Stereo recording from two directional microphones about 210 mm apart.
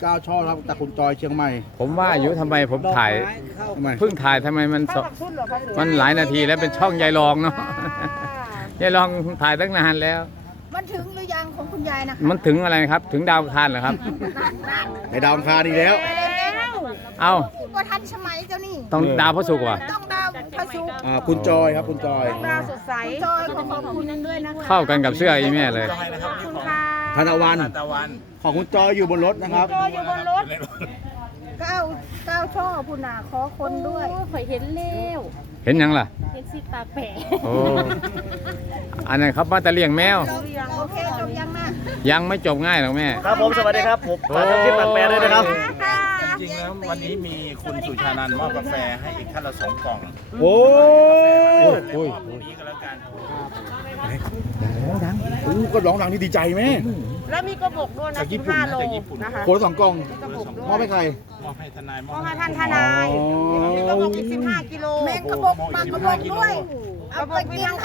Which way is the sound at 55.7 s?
50° left (ahead or behind).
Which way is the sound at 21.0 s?
50° left (ahead or behind).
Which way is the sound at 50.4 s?
50° left (ahead or behind).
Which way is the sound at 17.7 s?
15° right (ahead or behind).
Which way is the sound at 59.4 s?
50° left (ahead or behind).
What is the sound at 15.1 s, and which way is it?
Speech, 50° left (ahead or behind).